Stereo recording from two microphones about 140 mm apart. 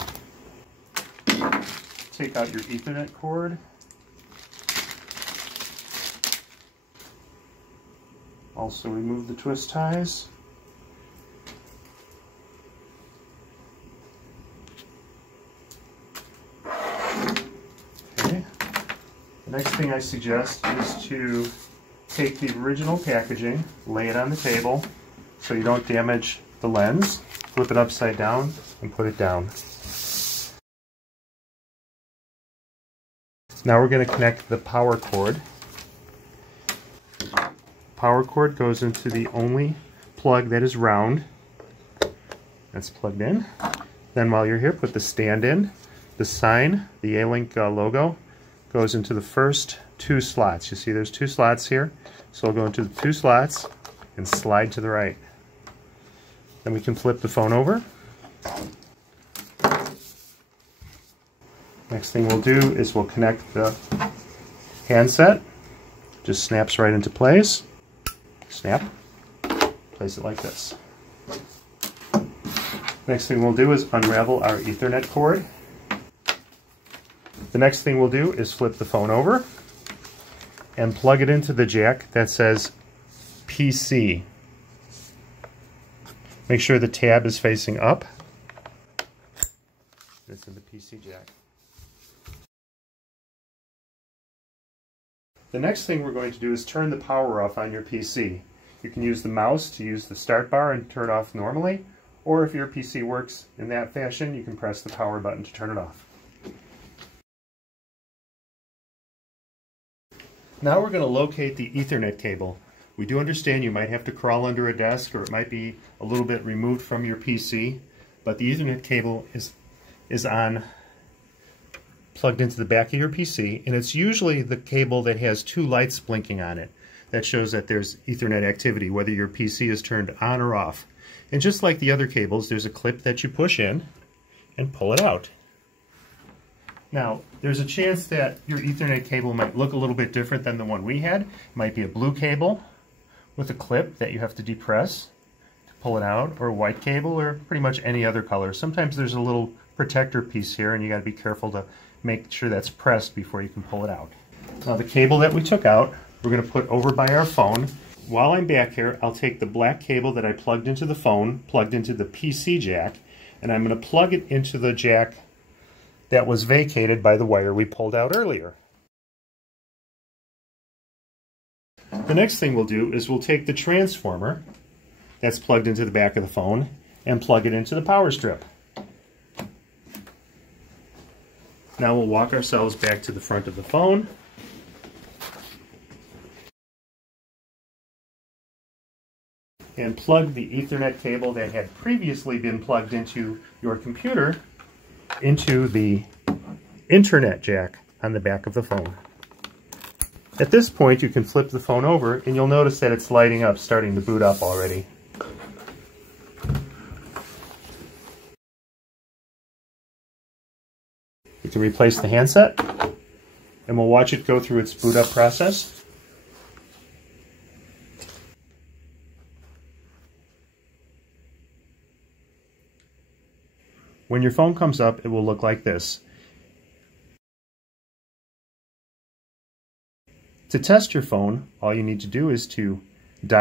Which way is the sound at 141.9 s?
35° left (ahead or behind).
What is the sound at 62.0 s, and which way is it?
Speech, 20° right (ahead or behind).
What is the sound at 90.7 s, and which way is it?
Speech, centre (ahead or behind).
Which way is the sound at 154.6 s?
45° left (ahead or behind).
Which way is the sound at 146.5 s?
40° left (ahead or behind).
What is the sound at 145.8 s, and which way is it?
Speech, 30° left (ahead or behind).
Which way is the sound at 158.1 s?
75° left (ahead or behind).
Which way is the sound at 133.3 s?
50° left (ahead or behind).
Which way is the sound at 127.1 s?
30° left (ahead or behind).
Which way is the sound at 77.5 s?
15° right (ahead or behind).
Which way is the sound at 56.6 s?
Centre (ahead or behind).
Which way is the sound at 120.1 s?
50° left (ahead or behind).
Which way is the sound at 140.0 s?
55° left (ahead or behind).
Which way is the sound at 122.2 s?
40° left (ahead or behind).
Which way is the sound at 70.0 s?
Centre (ahead or behind).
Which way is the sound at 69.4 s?
Centre (ahead or behind).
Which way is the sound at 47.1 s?
Centre (ahead or behind).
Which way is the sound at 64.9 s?
10° right (ahead or behind).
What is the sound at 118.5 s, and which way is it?
Speech, 65° left (ahead or behind).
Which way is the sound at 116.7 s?
60° left (ahead or behind).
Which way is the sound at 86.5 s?
Centre (ahead or behind).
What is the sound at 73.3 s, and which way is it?
Speech, 20° right (ahead or behind).